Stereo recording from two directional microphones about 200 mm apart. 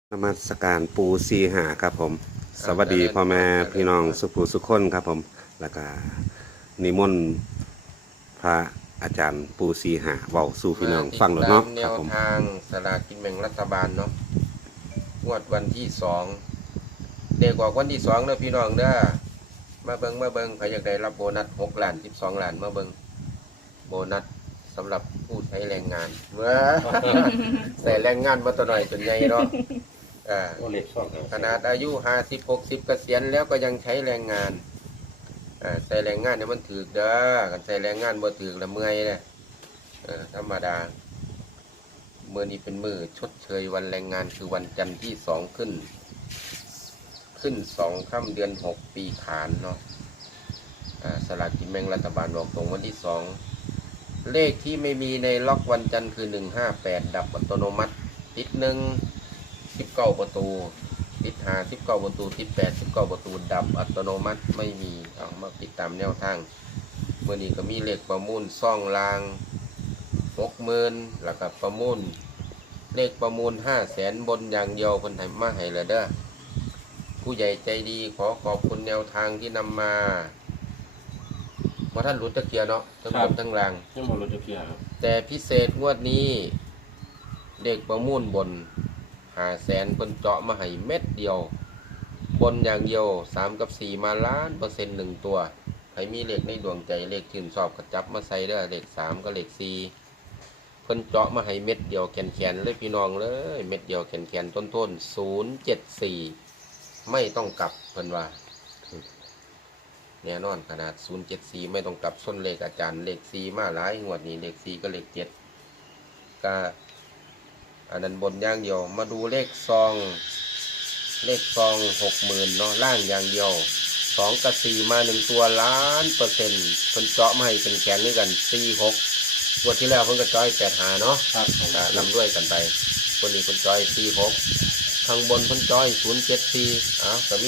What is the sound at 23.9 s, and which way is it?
Speech, 20° right (ahead or behind).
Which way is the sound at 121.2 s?
15° right (ahead or behind).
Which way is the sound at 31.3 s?
15° right (ahead or behind).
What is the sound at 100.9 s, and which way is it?
A man's voice, 25° right (ahead or behind).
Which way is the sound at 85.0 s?
25° right (ahead or behind).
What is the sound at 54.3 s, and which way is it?
Speech, 20° right (ahead or behind).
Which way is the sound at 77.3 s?
20° right (ahead or behind).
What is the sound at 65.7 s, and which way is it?
Speech, 15° right (ahead or behind).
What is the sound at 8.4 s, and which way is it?
Speech, 10° right (ahead or behind).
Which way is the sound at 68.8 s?
20° right (ahead or behind).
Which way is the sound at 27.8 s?
20° right (ahead or behind).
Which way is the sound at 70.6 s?
20° right (ahead or behind).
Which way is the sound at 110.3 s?
25° right (ahead or behind).